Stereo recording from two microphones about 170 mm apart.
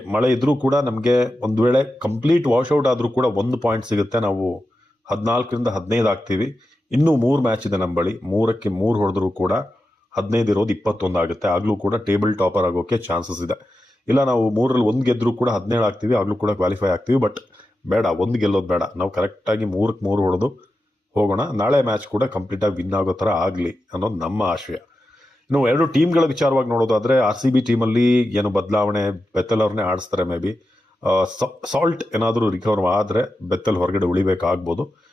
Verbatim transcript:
ಮಳೆ ಇದ್ರೂ ಕೂಡ ನಮಗೆ ಒಂದು ವೇಳೆ ಕಂಪ್ಲೀಟ್ ವಾಶ್ಔಟ್ ಆದರೂ ಕೂಡ ಒಂದು ಪಾಯಿಂಟ್ ಸಿಗುತ್ತೆ. ನಾವು ಹದಿನಾಲ್ಕರಿಂದ ಹದಿನೈದು ಆಗ್ತೀವಿ. ಇನ್ನೂ ಮೂರು ಮ್ಯಾಚ್ ಇದೆ ನಮ್ಮ ಬಳಿ. ಮೂರಕ್ಕೆ ಮೂರು ಹೊಡೆದ್ರೂ ಕೂಡ ಹದಿನೈದು ಇರೋದು ಇಪ್ಪತ್ತೊಂದು ಆಗುತ್ತೆ. ಆಗಲೂ ಕೂಡ ಟೇಬಲ್ ಟಾಪರ್ ಆಗೋಕ್ಕೆ ಚಾನ್ಸಸ್ ಇದೆ. ಇಲ್ಲ ನಾವು ಮೂರಲ್ಲಿ ಒಂದು ಗೆದ್ದರೂ ಕೂಡ ಹದಿನೇಳು ಆಗ್ತೀವಿ, ಆಗಲೂ ಕೂಡ ಕ್ವಾಲಿಫೈ ಆಗ್ತೀವಿ. ಬಟ್ ಬೇಡ, ಒಂದು ಗೆಲ್ಲೋದು ಬೇಡ. ನಾವು ಕರೆಕ್ಟಾಗಿ ಮೂರಕ್ಕೆ ಮೂರು ಹೊಡೆದು ಹೋಗೋಣ. ನಾಳೆ ಮ್ಯಾಚ್ ಕೂಡ ಕಂಪ್ಲೀಟಾಗಿ ವಿನ್ ಆಗೋ ಥರ ಆಗಲಿ ಅನ್ನೋದು ನಮ್ಮ ಆಶಯ. ಇನ್ನು ಎರಡು ಟೀಮ್ಗಳ ವಿಚಾರವಾಗಿ ನೋಡೋದಾದರೆ ಆರ್ ಸಿ ಬಿ ಟೀಮಲ್ಲಿ ಏನು ಬದಲಾವಣೆ, ಬೆತ್ತಲ್ ಅವ್ರನ್ನೇ ಆಡಿಸ್ತಾರೆ. ಮೇ ಬಿ ಸಾಲ್ಟ್ ಏನಾದರೂ ರಿಕವರ್ ಆದರೆ ಬೆತ್ತಲ್ ಹೊರಗಡೆ ಉಳಿಬೇಕಾಗ್ಬೋದು.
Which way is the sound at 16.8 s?
25° right (ahead or behind).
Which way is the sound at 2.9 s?
5° right (ahead or behind).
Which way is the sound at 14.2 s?
5° right (ahead or behind).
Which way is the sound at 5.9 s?
5° right (ahead or behind).